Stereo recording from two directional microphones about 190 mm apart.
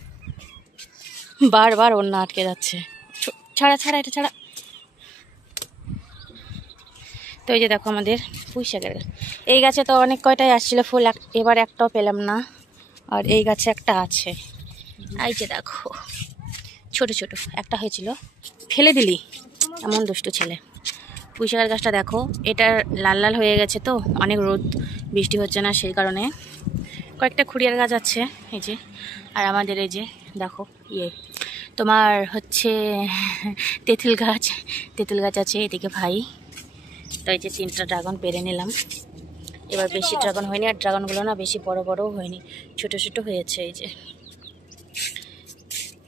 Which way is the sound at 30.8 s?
15° left (ahead or behind).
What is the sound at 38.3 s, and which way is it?
Speech, centre (ahead or behind).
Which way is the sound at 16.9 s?
5° left (ahead or behind).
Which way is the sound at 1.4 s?
Centre (ahead or behind).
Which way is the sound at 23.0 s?
5° left (ahead or behind).